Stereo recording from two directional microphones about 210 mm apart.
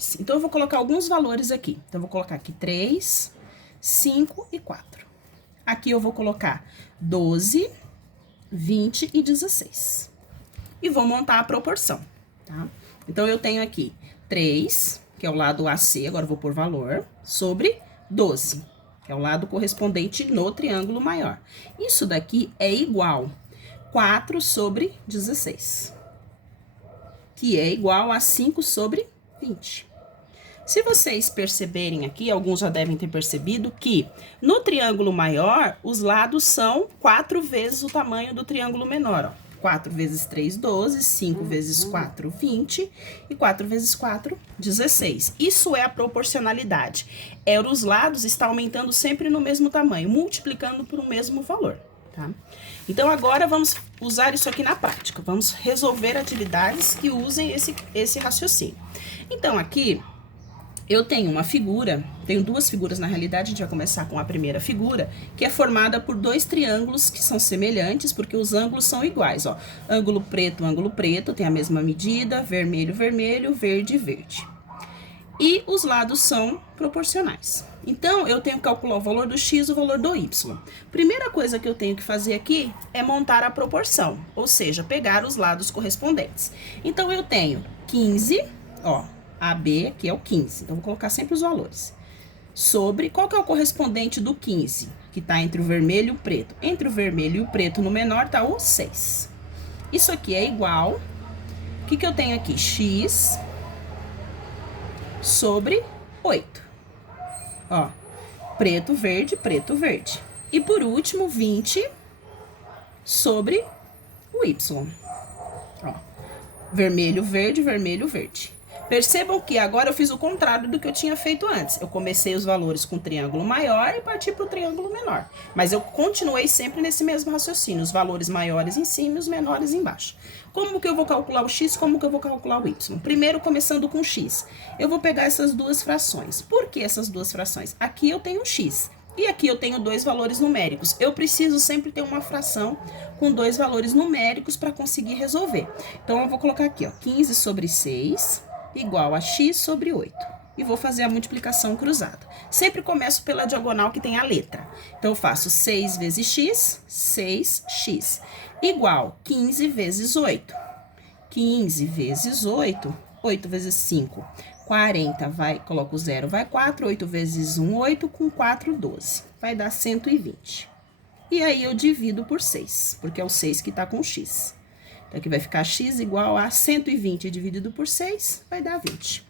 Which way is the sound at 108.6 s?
50° left (ahead or behind).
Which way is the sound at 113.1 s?
55° left (ahead or behind).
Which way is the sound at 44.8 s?
50° left (ahead or behind).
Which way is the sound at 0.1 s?
50° left (ahead or behind).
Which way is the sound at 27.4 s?
50° left (ahead or behind).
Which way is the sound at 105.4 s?
50° left (ahead or behind).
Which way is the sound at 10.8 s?
45° left (ahead or behind).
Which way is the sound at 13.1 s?
50° left (ahead or behind).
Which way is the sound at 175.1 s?
55° left (ahead or behind).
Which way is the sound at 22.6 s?
50° left (ahead or behind).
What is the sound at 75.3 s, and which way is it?
Speech, 50° left (ahead or behind).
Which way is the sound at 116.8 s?
50° left (ahead or behind).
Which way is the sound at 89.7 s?
50° left (ahead or behind).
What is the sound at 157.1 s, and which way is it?
Speech, 55° left (ahead or behind).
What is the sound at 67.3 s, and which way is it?
Speech, 50° left (ahead or behind).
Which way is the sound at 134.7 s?
55° left (ahead or behind).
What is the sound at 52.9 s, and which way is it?
A woman's voice, 30° left (ahead or behind).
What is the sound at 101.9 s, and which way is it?
A woman's voice, 50° left (ahead or behind).